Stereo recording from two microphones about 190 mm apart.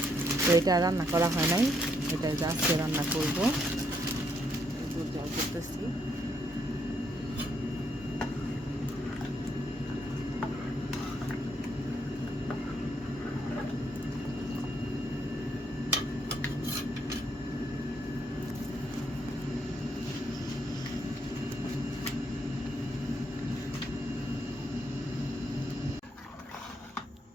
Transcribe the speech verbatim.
তো এটা রান্না করা হয় নাই, এটা আজকে রান্না করব। দুধ জাল করতেছি।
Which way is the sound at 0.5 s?
20° right (ahead or behind).